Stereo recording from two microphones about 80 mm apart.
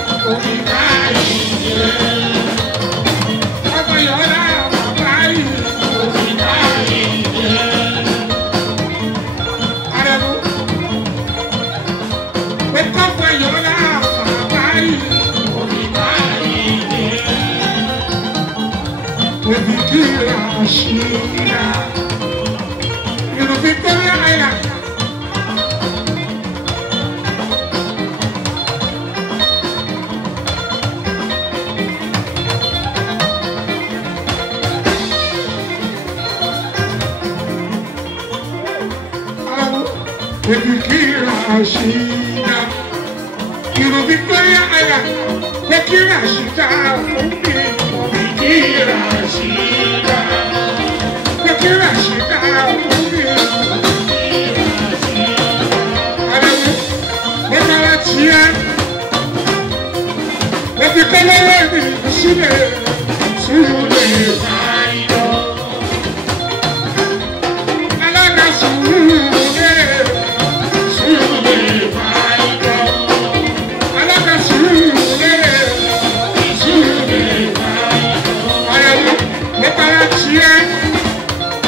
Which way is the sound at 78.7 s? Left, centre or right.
Right.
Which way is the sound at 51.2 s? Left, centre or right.
Right.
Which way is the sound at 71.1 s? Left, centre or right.
Right.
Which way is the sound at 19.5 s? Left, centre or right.
Right.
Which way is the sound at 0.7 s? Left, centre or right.
Right.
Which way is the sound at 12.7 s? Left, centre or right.
Right.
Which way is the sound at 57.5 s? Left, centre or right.
Right.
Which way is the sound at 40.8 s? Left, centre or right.
Right.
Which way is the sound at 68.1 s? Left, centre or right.
Right.